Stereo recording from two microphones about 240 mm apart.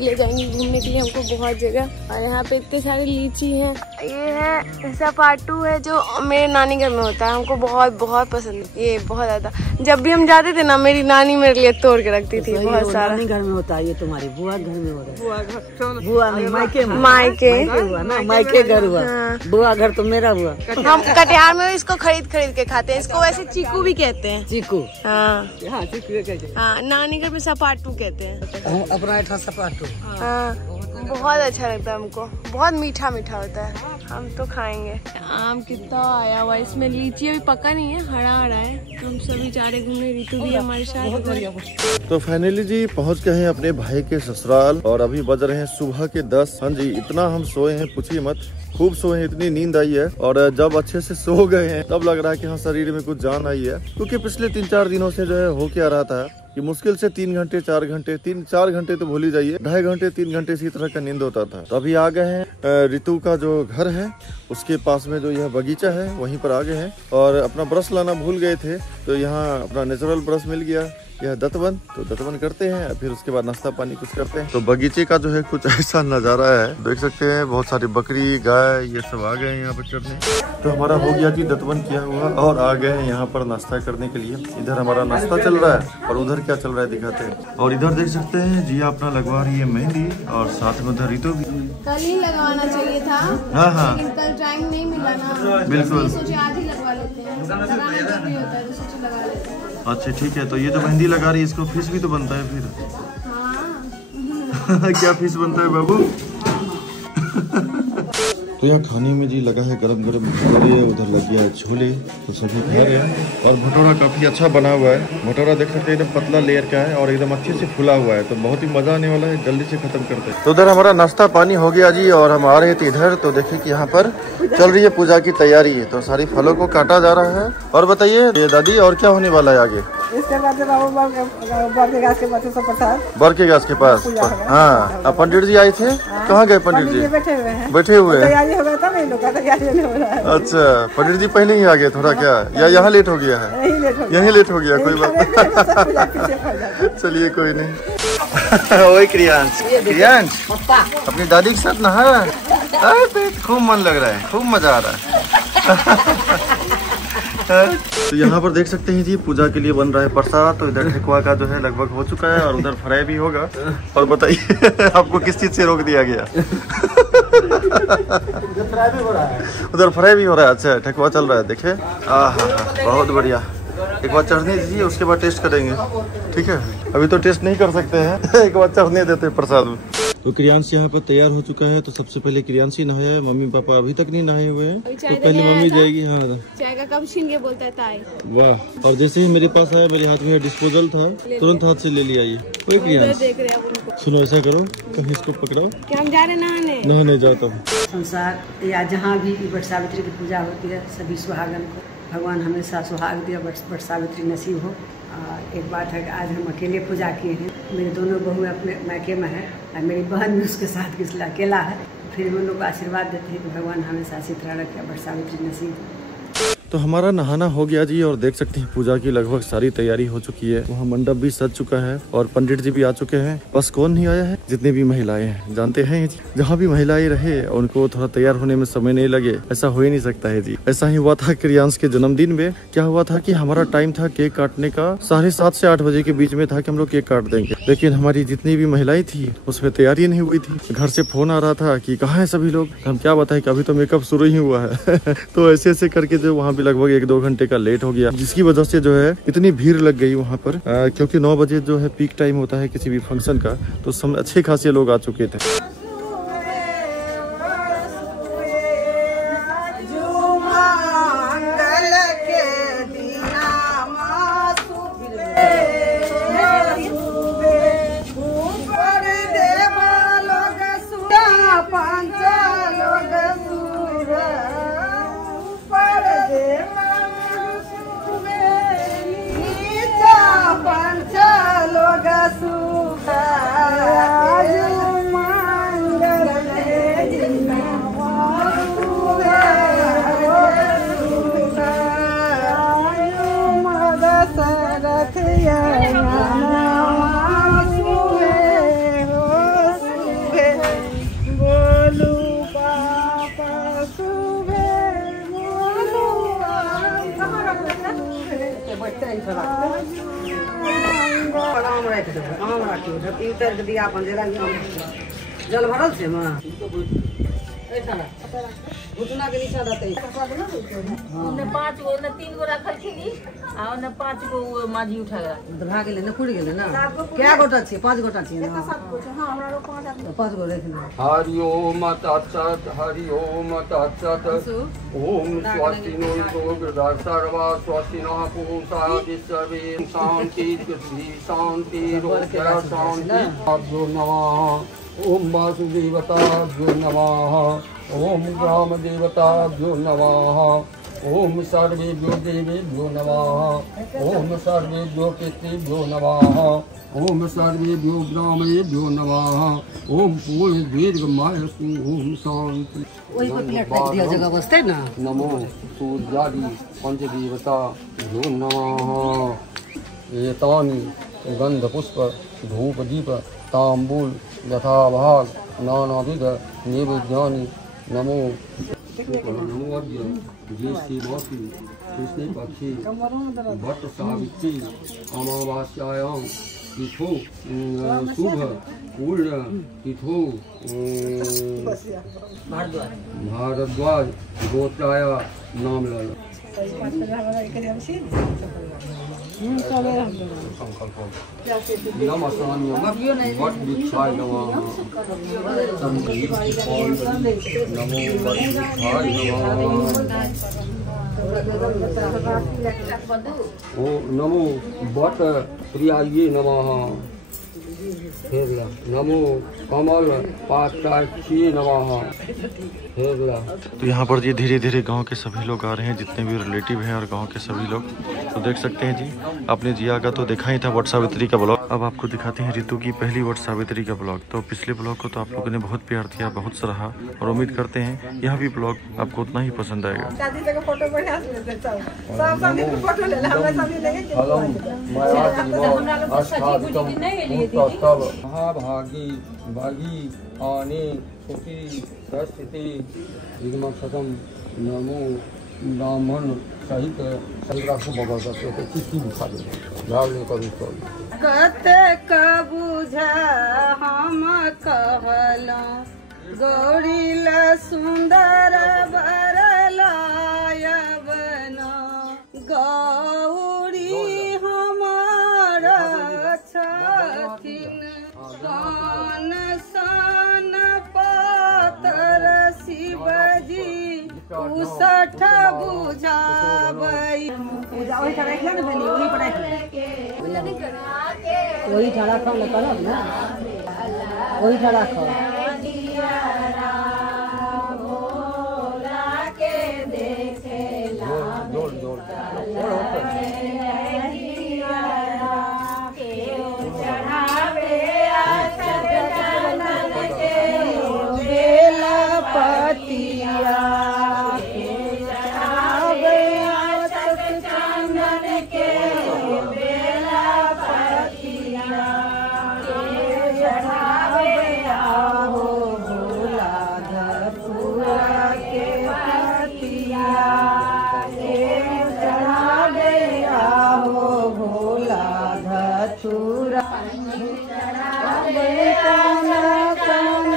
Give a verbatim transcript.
ले जाएंगे घूमने के लिए हमको बहुत जगह। और यहाँ पे इतने सारे लीची हैं। ये है सपाटू है जो मेरे नानी घर में होता है, हमको बहुत बहुत पसंद है ये बहुत ज्यादा। जब भी हम जाते थे ना मेरी नानी मेरे लिए तोड़ के रखती थी बहुत सारा। नानी घर में होता है, ये तुम्हारी बुआ घर में होता है। बुआ घर बुआ नहीं मायके मायके हुआ ना, मायके घर हुआ, बुआ घर तो मेरा हुआ। हम कटिहार में इसको खरीद खरीद के खाते हैं। इसको वैसे चीकू भी कहते हैं। चीकू हाँ हाँ, नानी घर में सपाटू कहते हैं। अपना सपाटू हाँ, बहुत अच्छा लगता है हमको, बहुत मीठा मीठा होता है, हम तो खाएंगे। आम कितना आया हुआ, इसमें लीची अभी पका नहीं है, हरा हरा है। हम सभी जा रहे घूमने, ऋतु भी हमारे साथ। तो फाइनली जी पहुंच गए हैं अपने भाई के ससुराल और अभी बज रहे हैं सुबह के दस। हाँ जी, इतना हम सोए हैं पूछिए मत, खूब सोए हैं, इतनी नींद आई है। और जब अच्छे से सो गए हैं तब लग रहा है कि हाँ शरीर में कुछ जान आई है, क्योंकि पिछले तीन चार दिनों से जो है हो क्या रहा था कि मुश्किल से तीन घंटे चार घंटे तीन चार घंटे तो भूल ही जाइए, ढाई घंटे तीन घंटे इसी तरह का नींद होता था। तो अभी आ गए हैं ऋतु का जो घर है उसके पास में जो यह बगीचा है वहीं पर आ गए हैं। और अपना ब्रश लाना भूल गए थे तो यहाँ अपना नेचुरल ब्रश मिल गया, यह दतवन। तो दतवन करते हैं, फिर उसके बाद नाश्ता पानी कुछ करते हैं। तो बगीचे का जो है कुछ ऐसा नजारा है, देख सकते हैं बहुत सारी बकरी गाय ये सब आ गए हैं यहाँ पर चढ़ने। तो हमारा हो गया जी दतवन किया हुआ और आ गए हैं यहाँ पर नाश्ता करने के लिए। इधर हमारा नाश्ता चल रहा है और उधर क्या चल रहा है दिखाते हैं। और इधर देख सकते हैं जिया अपना लगवा रही है मेहंदी और साथ में उधर ऋतु भी। कल ही लगवाना चाहिए था हाँ हाँ, लेकिन कल टाइम नहीं मिला ना, बिल्कुल सोचे आज ही लगवा लेते हैं, लगा लेते हैं। अच्छा ठीक है, तो ये जो मेहंदी लगा रही है इसको फीस भी तो बनता है फिर हाँ। क्या फीस बनता है बाबू? तो यहाँ खाने में जी लगा है गरम गरम भटूरे, उधर लग गया है छोले, तो सभी खा रहे हैं। और भटूरा काफी अच्छा बना हुआ है, भटूरा देख सकते हैं एकदम पतला लेयर का है और एकदम अच्छे से फुला हुआ है, तो बहुत ही मजा आने वाला है, जल्दी से खत्म करते हैं। तो उधर हमारा नाश्ता पानी हो गया जी और हम आ रहे थे इधर। तो देखिए कि यहाँ पर चल रही है पूजा की तैयारी है, तो सारी फलों को काटा जा रहा है। और बताइए ये दादी और क्या होने वाला है आगे? बर के गाछ के पास हाँ, अब पंडित जी आए थे, कहाँ गए पंडित जी? बैठे हुए हैं बैठे हुए हैं अच्छा, पंडित जी पहले ही आ गए थोड़ा क्या, या यहाँ लेट हो गया है? यही लेट हो गया, कोई बात चलिए कोई नहीं। वही क्रियांश क्रियांश अपनी दादी के साथ नहा रहा है, खूब मन लग रहा है, खूब मजा आ रहा है। तो यहाँ पर देख सकते हैं जी पूजा के लिए बन रहा है प्रसाद। तो इधर ठेकुआ का जो है लगभग हो चुका है और उधर फ्राई भी होगा। और बताइए आपको किस चीज से रोक दिया गया? उधर फ्राई भी हो रहा है। अच्छा ठेकुआ चल रहा है, देखे बहुत बढ़िया। एक बार चढ़ने दीजिए उसके बाद टेस्ट करेंगे, ठीक है? अभी तो टेस्ट नहीं कर सकते हैं, एक बार चढ़ने देते हैं प्रसाद में। तो क्रियांश यहाँ पर तैयार हो चुका है, तो सबसे पहले क्रियांश ही नहाया है, मम्मी पापा अभी तक नहीं नहाए हुए हैं, तो पहले मम्मी जाएगी। हाँ चाय का कप छीन के बोलता है ताई। वाह, और जैसे ही मेरे पास आया मेरे हाथ में डिस्पोजल था, तुरंत हाथ से ले लिया। ये कोई क्रियांश देख रहे हैं, सुनो ऐसा करो कहीं इसको पकड़ो कि हम जा रहे नहाने। नहाने जाता हूँ। संसार या जहाँ भी वट सावित्री की पूजा होती है, सभी सुहागन को भगवान हमेशा सुहाग दिया, वट सावित्री नसीब हो। एक बात है कि आज हम अकेले पूजा किए हैं, मेरे दोनों बहू अपने मायके में है और मेरी बहन भी उसके साथ इसलिए अकेला है, फिर हम लोग को आशीर्वाद देते हैं कि भगवान हमेशा इसी तरह रखे, वट सावित्री नसीब हो। तो हमारा नहाना हो गया जी और देख सकते हैं पूजा की लगभग सारी तैयारी हो चुकी है। वहाँ मंडप भी सज चुका है और पंडित जी भी आ चुके हैं। बस कौन नहीं आया है, जितने भी महिलाएं हैं। जानते हैं जी जहाँ भी महिलाएं रहे उनको थोड़ा तैयार होने में समय नहीं लगे, ऐसा हो ही नहीं सकता है जी। ऐसा ही हुआ था क्रियांश के जन्मदिन में। क्या हुआ था कि हमारा टाइम था केक काटने का, साढ़े सात से आठ बजे के बीच में था कि हम लोग केक काट देंगे, लेकिन हमारी जितनी भी महिलाएं थी उसमें तैयारी नहीं हुई थी। घर से फोन आ रहा था कि कहाँ है सभी लोग, हम क्या बताएं कि अभी तो मेकअप शुरू ही हुआ है। तो ऐसे ऐसे करके जो वहाँ भी लगभग एक दो घंटे का लेट हो गया, जिसकी वजह से जो है इतनी भीड़ लग गई वहाँ पर, आ, क्योंकि नौ बजे जो है पीक टाइम होता है किसी भी फंक्शन का, तो सब अच्छे खासे लोग आ चुके थे। जल भरल छे मां एठाना घुटना के नीचा रहते ओने पांच गो ओने तीन गो रखल छी आ ओने पांच गो माजी उठा गेल भाग गेले न कुड़ गेले ना क्या गोटा छी पांच गोटा छी ना सात गो हां हमरा रो पांच आदमी पांच गो रखना हरि ओम तत्सत हरि ओम तत्सत ओम स्वास्तिनो गोग्रदा सर्वा स्वास्तिनो पूषा दिसवे शांति पृथ्वी शांति रोग्य शांति अभ्यो नमः ओम वासुदेवताभ्यो नमः ओम ग्राम देवताभ्यो नमः ओम सर्वेभ्यो देवेभ्यो नमः ओम सर्वेभ्यो पितृभ्यो नमः ओम सर्वेभ्यो ब्राह्मणेभ्यो नमः ओम पूर्ण दीर्घमायु ओम शांति वही पर प्लेट रख दिया जगह बसते ना नमो सूर्यादि पंचदेवताभ्यो नमः एतानि गंध पुष्प धूप दीप तांबूल यथा भाग नानाविध नैवेद्यानि नमो नमो जैसे मौसी कृष्ण पक्षी भट्ट सावित्री अमावास्यायां तिथो शुभ पूर्ण तिथो भारद्वाज गोत्राया नाम लाल नमस्कार वट विक्षाय नमः नमो वट विक्षाय नमः ओ नमो वट प्रियाये नमः नमो कमल पात्राक्षी नमः। तो यहाँ पर जी धीरे धीरे गांव के सभी लोग आ रहे हैं, जितने भी रिलेटिव हैं और गांव के सभी लोग। तो देख सकते हैं जी, आपने जिया का तो देखा ही था वट सावित्री का ब्लॉग। अब आपको दिखाते हैं रितु की पहली वट सावित्री का ब्लॉग। तो पिछले ब्लॉग को तो आप लोगों ने बहुत प्यार दिया, बहुत सराहा और उम्मीद करते हैं यह भी ब्लॉग आपको उतना ही पसंद आएगा। महाभागी भागी आने सुखी सरस्वती विघ्नक्षतम नमो ब्राह्मण सहित संग्राम बाबा का चिट्ठी दिखा दे कते कबुझा हम कहलौं गौरी सुंदर बरलायब न गौरी हमार छथिन कौन सन पातर शिवजी उसठ बुझाबै वही ठड़ा खा करब ना, वही ठड़ा खा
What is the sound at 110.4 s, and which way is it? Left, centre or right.
Speech, right.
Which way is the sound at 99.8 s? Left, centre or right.
Centre.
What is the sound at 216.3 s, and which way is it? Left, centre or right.
Speech, centre.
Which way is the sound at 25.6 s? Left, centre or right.
Centre.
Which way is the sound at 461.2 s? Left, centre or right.
Right.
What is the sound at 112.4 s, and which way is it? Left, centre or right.
Speech, right.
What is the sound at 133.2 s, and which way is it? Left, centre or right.
A man's voice, centre.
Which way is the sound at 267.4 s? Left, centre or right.
Centre.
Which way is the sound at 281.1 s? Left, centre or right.
Centre.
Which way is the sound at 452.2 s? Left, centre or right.
Centre.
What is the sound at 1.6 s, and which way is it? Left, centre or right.
Speech, centre.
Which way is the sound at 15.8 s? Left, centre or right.
Centre.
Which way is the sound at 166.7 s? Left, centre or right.
Centre.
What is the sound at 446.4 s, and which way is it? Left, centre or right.
A woman's voice, centre.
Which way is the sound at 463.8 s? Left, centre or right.
Right.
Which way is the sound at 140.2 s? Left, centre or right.
Left.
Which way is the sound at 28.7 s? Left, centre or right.
Left.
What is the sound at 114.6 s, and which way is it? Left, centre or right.
A man's voice, centre.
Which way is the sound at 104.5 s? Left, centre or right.
Centre.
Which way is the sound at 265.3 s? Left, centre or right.
Centre.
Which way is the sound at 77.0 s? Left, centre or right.
Centre.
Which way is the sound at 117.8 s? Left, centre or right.
Centre.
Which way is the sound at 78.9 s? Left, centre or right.
Centre.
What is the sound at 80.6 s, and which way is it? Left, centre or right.
A man's voice, centre.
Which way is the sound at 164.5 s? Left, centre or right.
Centre.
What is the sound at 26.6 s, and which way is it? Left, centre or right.
Speech, left.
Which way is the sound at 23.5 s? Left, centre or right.
Centre.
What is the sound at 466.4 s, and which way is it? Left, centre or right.
Female singing, right.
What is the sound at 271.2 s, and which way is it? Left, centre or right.
Child singing, centre.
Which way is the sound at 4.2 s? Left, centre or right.
Centre.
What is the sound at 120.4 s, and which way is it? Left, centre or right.
A man's voice, centre.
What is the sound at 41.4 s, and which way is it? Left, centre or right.
Speech, centre.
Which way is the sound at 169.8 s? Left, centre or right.
Centre.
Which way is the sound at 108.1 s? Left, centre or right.
Centre.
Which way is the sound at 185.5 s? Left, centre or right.
Right.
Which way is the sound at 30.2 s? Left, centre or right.
Centre.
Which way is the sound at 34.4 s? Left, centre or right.
Centre.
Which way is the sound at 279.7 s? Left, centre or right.
Centre.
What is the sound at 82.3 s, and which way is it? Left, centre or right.
A man's voice, centre.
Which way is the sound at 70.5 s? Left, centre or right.
Centre.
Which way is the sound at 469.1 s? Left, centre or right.
Centre.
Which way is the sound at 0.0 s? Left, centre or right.
Centre.